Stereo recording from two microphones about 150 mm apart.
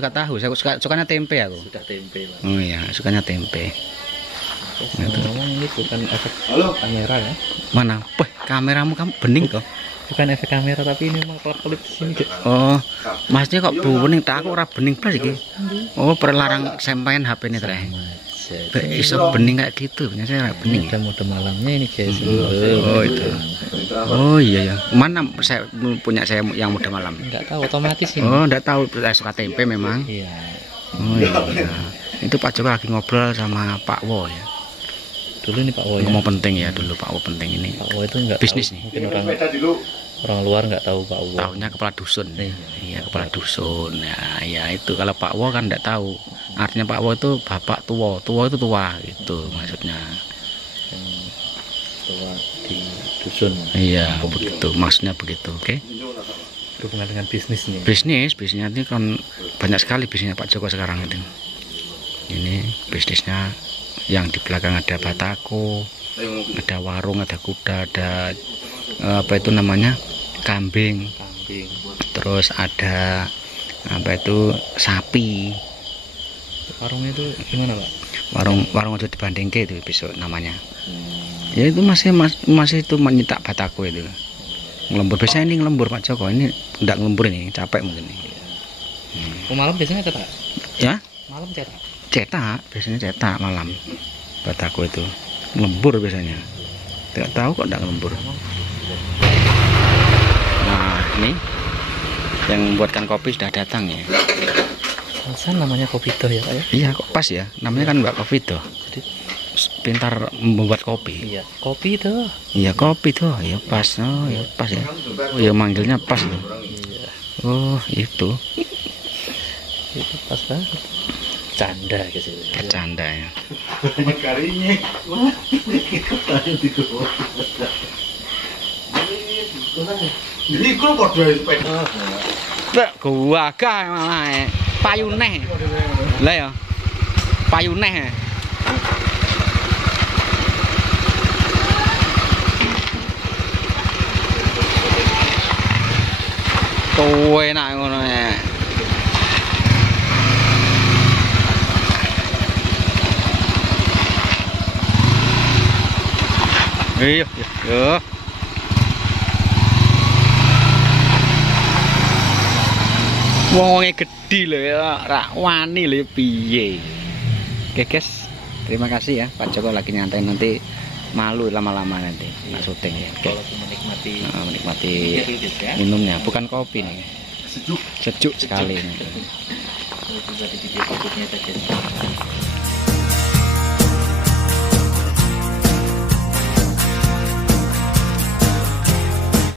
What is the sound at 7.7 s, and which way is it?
Speech, 20° right (ahead or behind).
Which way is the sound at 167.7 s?
10° right (ahead or behind).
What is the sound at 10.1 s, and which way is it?
Speech, 70° right (ahead or behind).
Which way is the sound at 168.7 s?
30° right (ahead or behind).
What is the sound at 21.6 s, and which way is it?
Speech, 45° right (ahead or behind).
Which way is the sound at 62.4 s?
5° right (ahead or behind).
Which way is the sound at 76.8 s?
90° right.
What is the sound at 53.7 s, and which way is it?
Speech, centre (ahead or behind).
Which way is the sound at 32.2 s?
5° left (ahead or behind).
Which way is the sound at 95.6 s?
10° left (ahead or behind).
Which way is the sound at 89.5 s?
90° right.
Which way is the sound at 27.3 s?
40° right (ahead or behind).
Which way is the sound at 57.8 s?
Centre (ahead or behind).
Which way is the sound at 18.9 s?
Centre (ahead or behind).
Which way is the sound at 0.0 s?
20° right (ahead or behind).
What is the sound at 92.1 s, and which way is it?
Speech, centre (ahead or behind).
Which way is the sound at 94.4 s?
15° left (ahead or behind).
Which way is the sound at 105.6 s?
35° right (ahead or behind).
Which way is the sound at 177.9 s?
25° right (ahead or behind).